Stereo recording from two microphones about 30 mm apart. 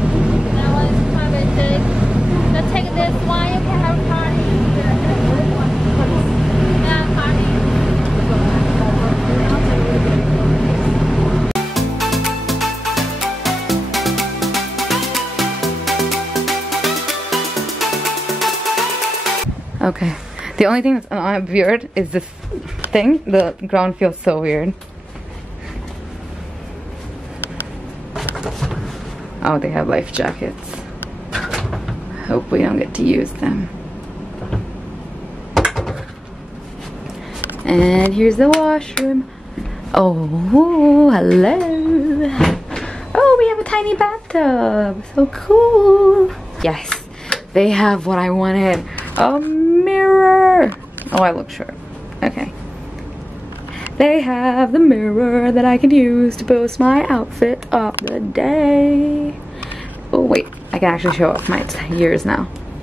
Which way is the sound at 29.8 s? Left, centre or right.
Right.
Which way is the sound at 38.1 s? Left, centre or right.
Centre.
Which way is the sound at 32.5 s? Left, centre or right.
Right.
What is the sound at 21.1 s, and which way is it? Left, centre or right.
A woman's voice, right.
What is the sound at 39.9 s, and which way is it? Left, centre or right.
Speech, centre.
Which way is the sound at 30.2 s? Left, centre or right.
Centre.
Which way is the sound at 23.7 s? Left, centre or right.
Right.